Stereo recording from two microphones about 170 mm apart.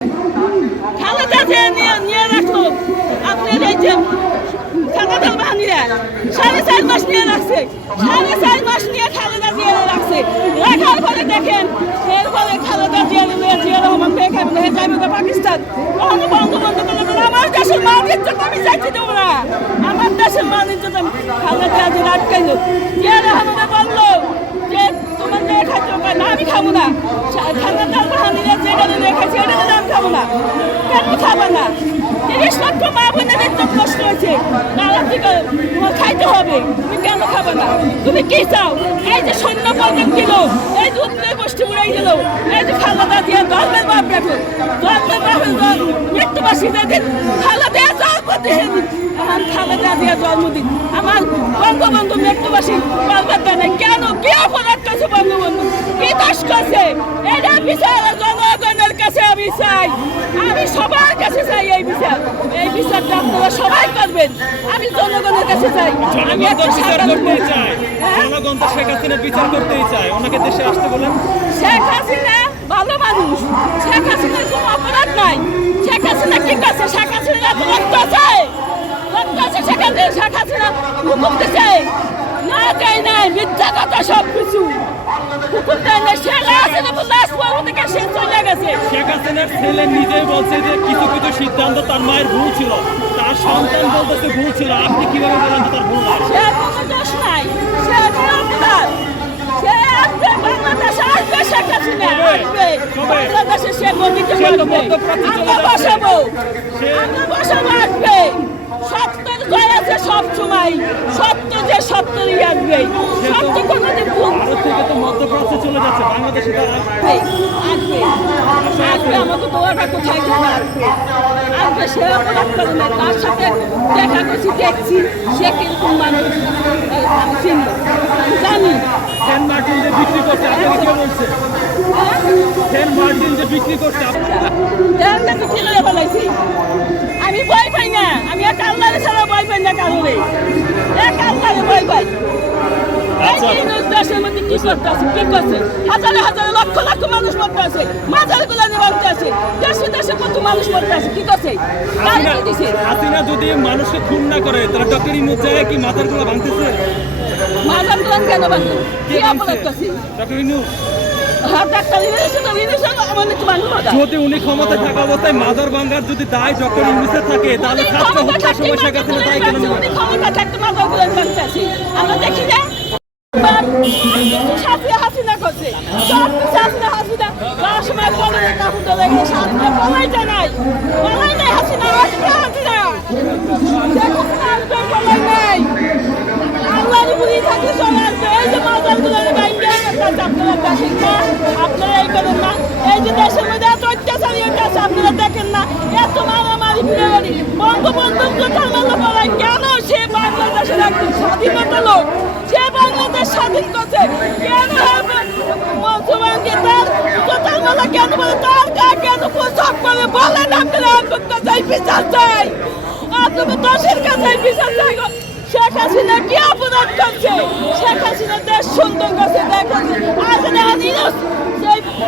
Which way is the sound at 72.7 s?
5° left (ahead or behind).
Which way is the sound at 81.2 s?
5° left (ahead or behind).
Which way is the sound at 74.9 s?
5° left (ahead or behind).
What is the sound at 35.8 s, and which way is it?
Speech, 10° left (ahead or behind).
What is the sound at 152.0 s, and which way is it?
Speech, 5° left (ahead or behind).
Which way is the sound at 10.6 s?
5° left (ahead or behind).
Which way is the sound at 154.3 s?
90° left.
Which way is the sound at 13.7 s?
10° left (ahead or behind).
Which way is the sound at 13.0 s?
40° left (ahead or behind).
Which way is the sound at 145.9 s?
10° left (ahead or behind).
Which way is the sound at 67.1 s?
75° left (ahead or behind).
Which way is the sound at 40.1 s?
5° left (ahead or behind).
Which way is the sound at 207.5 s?
Centre (ahead or behind).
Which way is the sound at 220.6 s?
Centre (ahead or behind).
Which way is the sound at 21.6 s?
10° left (ahead or behind).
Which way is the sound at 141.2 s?
15° left (ahead or behind).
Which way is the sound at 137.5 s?
5° left (ahead or behind).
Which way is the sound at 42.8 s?
5° left (ahead or behind).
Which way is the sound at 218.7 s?
Centre (ahead or behind).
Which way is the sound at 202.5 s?
5° left (ahead or behind).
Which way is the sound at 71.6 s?
10° left (ahead or behind).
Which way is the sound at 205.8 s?
Centre (ahead or behind).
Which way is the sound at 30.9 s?
10° left (ahead or behind).